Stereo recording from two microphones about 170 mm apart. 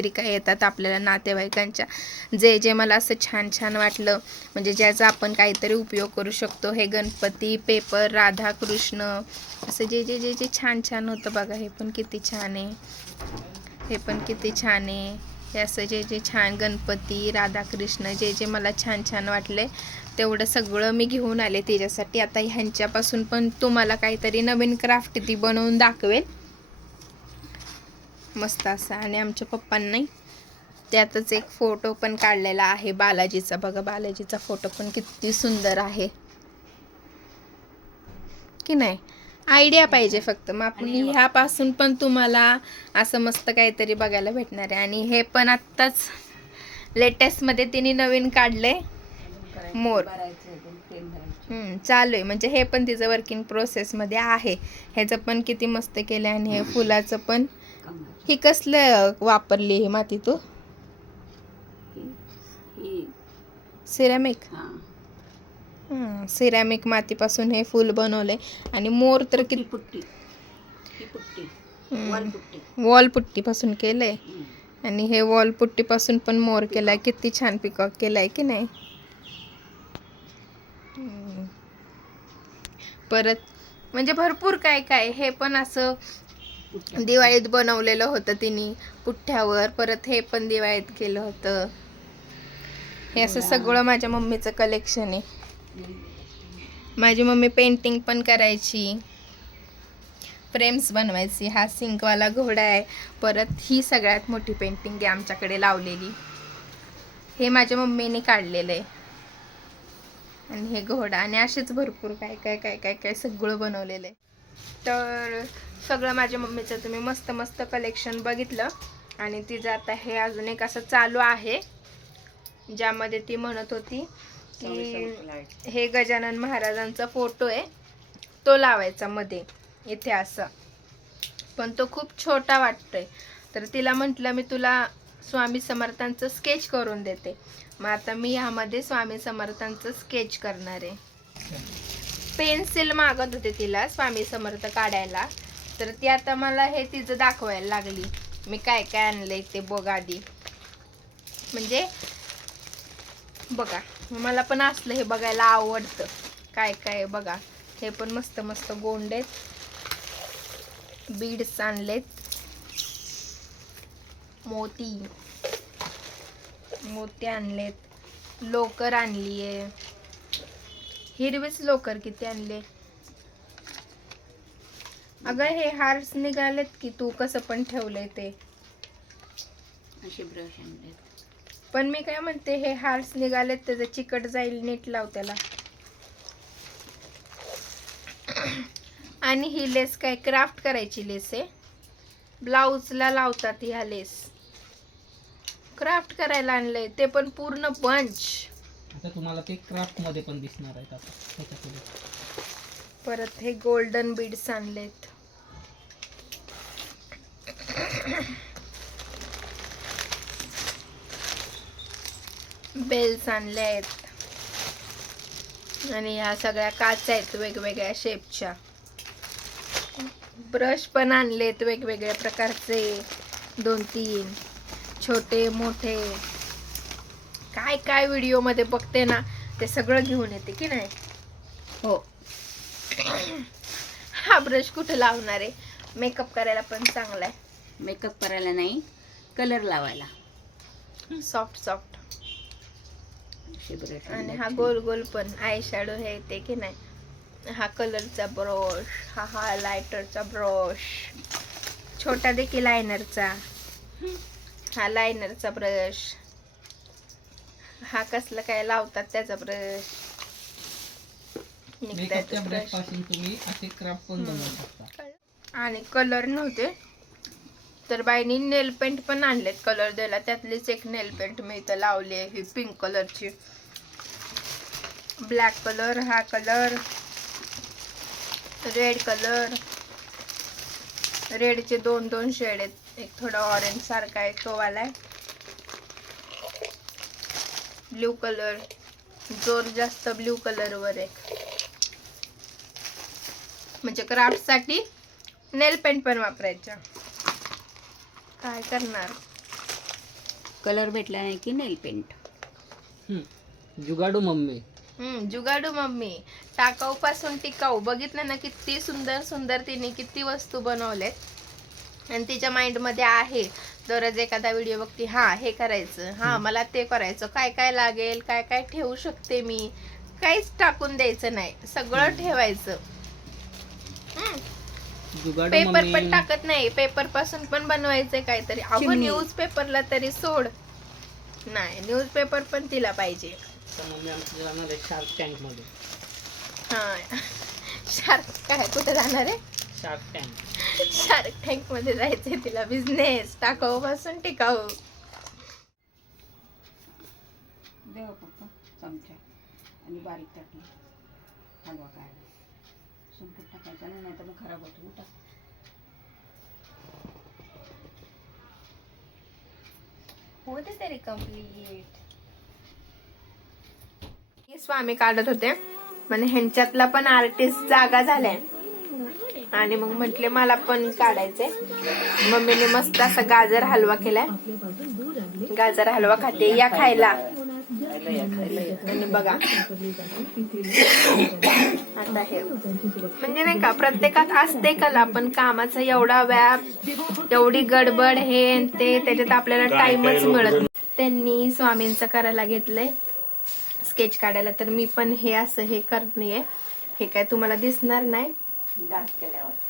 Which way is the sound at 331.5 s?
5° left (ahead or behind).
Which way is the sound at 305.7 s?
5° right (ahead or behind).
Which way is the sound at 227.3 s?
5° left (ahead or behind).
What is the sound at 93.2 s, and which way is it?
Speech, 25° left (ahead or behind).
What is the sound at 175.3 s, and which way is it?
A woman's voice, 10° left (ahead or behind).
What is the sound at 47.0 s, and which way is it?
A woman's voice, 5° left (ahead or behind).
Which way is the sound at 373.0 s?
10° left (ahead or behind).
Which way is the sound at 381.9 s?
20° left (ahead or behind).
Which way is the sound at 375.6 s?
10° left (ahead or behind).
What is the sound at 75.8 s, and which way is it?
Speech, 35° left (ahead or behind).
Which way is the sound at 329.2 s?
5° left (ahead or behind).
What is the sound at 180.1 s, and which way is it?
Speech, 65° left (ahead or behind).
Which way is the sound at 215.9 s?
Centre (ahead or behind).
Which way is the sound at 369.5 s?
15° left (ahead or behind).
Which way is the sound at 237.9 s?
65° left (ahead or behind).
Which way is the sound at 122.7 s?
Centre (ahead or behind).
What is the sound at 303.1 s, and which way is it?
Speech, 90° right.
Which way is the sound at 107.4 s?
10° left (ahead or behind).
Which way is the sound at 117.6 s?
5° left (ahead or behind).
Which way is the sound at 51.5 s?
15° left (ahead or behind).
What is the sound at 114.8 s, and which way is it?
Speech, centre (ahead or behind).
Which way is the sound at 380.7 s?
65° right (ahead or behind).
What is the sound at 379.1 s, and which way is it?
Speech, 40° left (ahead or behind).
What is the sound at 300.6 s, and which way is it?
Speech, 30° left (ahead or behind).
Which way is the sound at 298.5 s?
10° left (ahead or behind).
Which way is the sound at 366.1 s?
10° left (ahead or behind).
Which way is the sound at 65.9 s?
25° left (ahead or behind).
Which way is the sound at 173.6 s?
25° left (ahead or behind).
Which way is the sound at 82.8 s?
40° left (ahead or behind).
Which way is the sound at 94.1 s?
10° left (ahead or behind).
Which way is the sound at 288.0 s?
10° left (ahead or behind).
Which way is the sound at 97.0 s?
40° left (ahead or behind).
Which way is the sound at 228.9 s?
5° left (ahead or behind).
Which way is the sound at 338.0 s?
15° left (ahead or behind).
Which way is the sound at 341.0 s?
10° left (ahead or behind).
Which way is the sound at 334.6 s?
45° right (ahead or behind).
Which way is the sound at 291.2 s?
Centre (ahead or behind).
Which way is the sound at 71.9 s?
15° left (ahead or behind).